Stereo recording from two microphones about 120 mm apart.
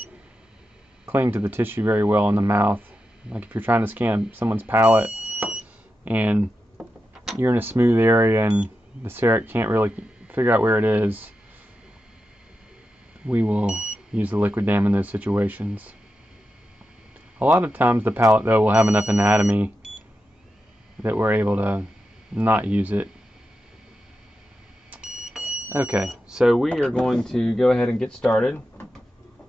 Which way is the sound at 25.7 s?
10° right (ahead or behind).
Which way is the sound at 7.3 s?
20° right (ahead or behind).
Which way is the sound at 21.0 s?
15° right (ahead or behind).